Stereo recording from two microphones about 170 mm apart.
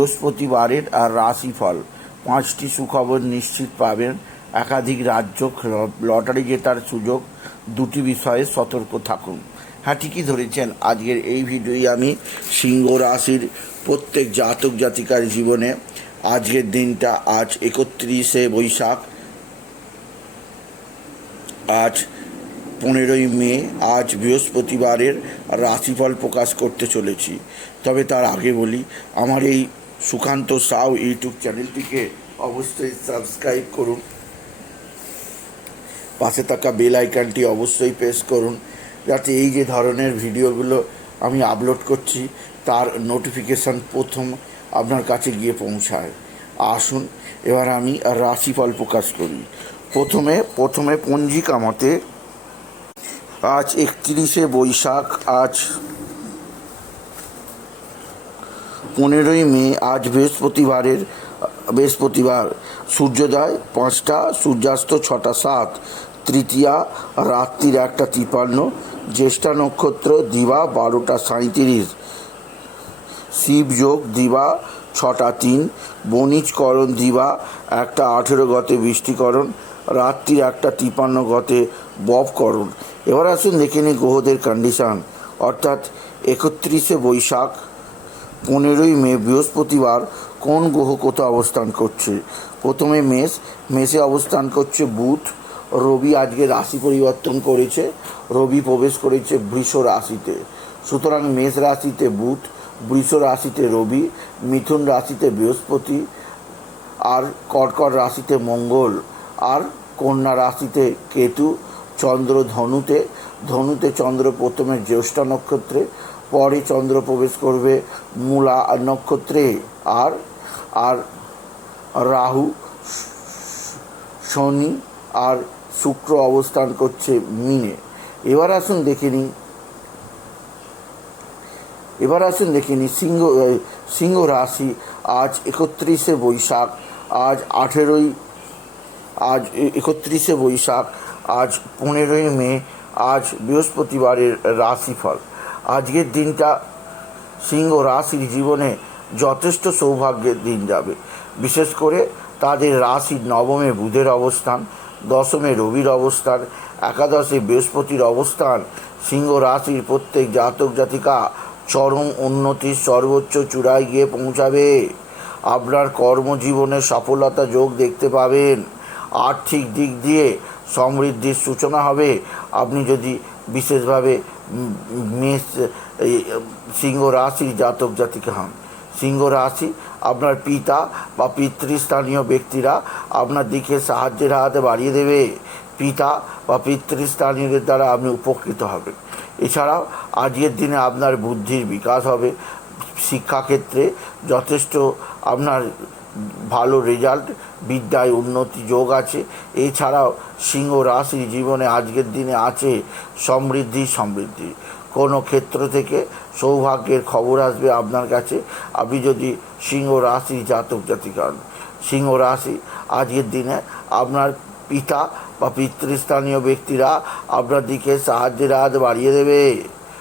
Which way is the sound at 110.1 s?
25° right (ahead or behind).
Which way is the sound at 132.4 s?
30° left (ahead or behind).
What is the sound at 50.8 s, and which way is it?
Speech, 5° right (ahead or behind).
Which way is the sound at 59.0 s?
35° right (ahead or behind).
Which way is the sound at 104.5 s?
20° right (ahead or behind).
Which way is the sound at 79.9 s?
15° right (ahead or behind).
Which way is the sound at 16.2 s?
30° right (ahead or behind).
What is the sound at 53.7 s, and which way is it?
Speech, 30° right (ahead or behind).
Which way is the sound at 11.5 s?
20° right (ahead or behind).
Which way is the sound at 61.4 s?
30° right (ahead or behind).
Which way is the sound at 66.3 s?
25° right (ahead or behind).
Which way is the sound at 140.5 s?
25° right (ahead or behind).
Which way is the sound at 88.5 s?
20° right (ahead or behind).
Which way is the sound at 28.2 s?
30° right (ahead or behind).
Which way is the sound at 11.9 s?
35° right (ahead or behind).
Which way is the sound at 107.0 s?
25° right (ahead or behind).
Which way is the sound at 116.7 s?
20° right (ahead or behind).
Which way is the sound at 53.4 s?
10° right (ahead or behind).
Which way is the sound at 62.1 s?
35° right (ahead or behind).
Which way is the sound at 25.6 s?
30° right (ahead or behind).